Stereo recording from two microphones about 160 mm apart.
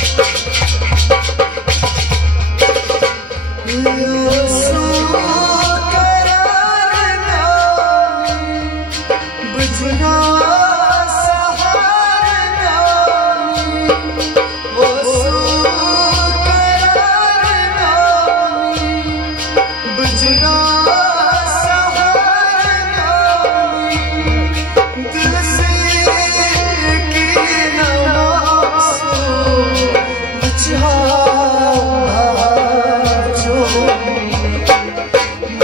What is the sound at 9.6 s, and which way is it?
Music, 60° right (ahead or behind).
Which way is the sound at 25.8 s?
60° right (ahead or behind).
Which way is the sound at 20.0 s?
55° right (ahead or behind).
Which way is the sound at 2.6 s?
55° right (ahead or behind).